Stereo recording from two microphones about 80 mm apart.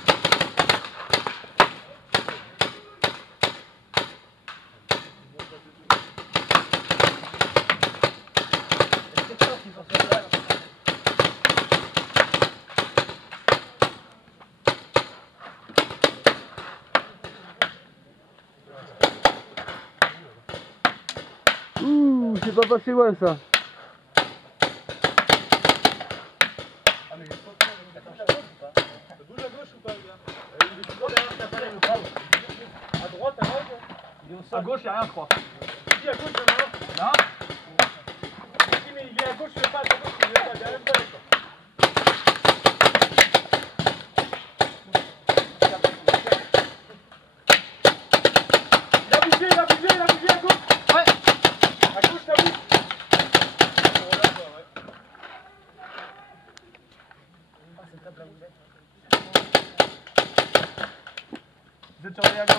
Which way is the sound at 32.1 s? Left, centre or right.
Left.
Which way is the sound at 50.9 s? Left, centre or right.
Centre.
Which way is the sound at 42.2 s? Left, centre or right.
Centre.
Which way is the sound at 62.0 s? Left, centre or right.
Left.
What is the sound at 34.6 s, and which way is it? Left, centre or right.
Speech, centre.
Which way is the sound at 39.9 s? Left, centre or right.
Left.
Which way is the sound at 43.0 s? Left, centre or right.
Left.